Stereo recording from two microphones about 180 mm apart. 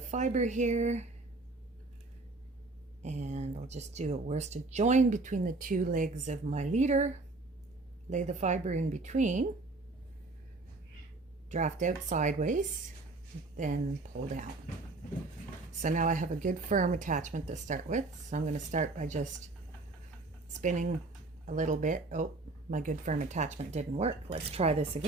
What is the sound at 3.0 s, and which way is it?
Speech, 40° right (ahead or behind).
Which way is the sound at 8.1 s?
40° right (ahead or behind).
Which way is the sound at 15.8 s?
45° right (ahead or behind).